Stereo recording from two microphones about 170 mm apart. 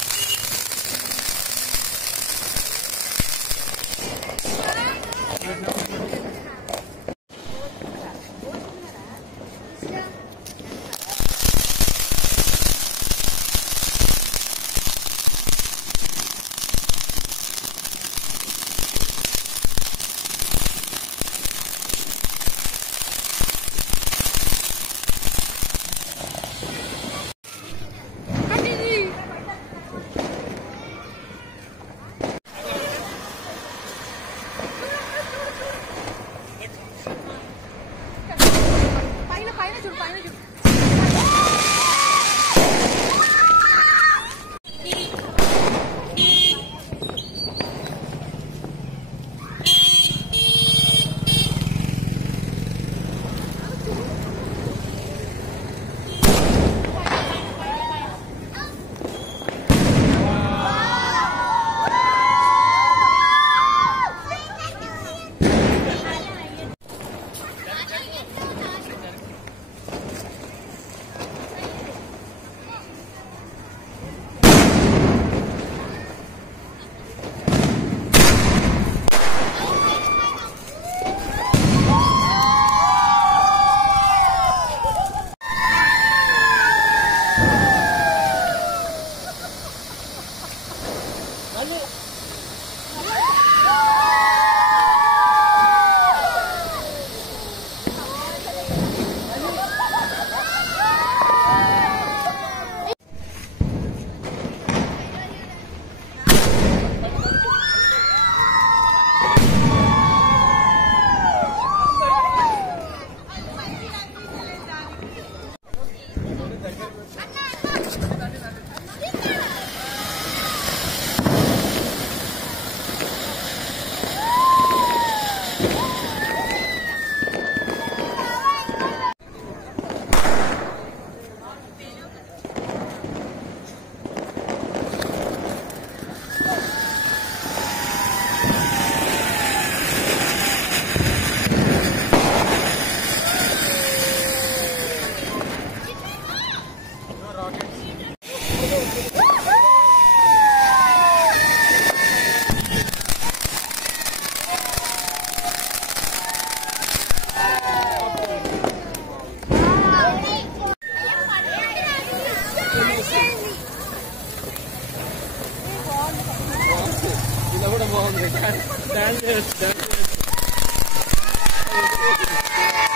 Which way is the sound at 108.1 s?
50° right (ahead or behind).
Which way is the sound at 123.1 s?
Centre (ahead or behind).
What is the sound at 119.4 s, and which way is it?
Vehicle, centre (ahead or behind).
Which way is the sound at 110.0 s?
50° right (ahead or behind).